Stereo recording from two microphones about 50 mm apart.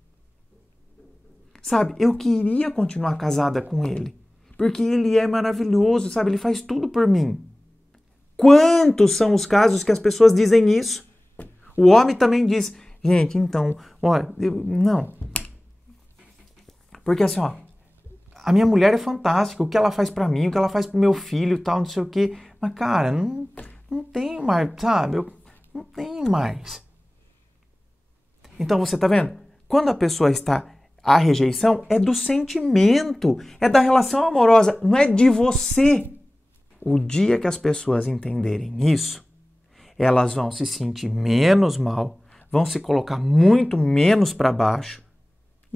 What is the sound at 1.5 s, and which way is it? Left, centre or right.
Speech, centre.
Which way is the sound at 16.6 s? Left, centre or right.
Centre.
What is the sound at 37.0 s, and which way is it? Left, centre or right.
Speech, centre.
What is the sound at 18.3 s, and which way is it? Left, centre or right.
Speech, centre.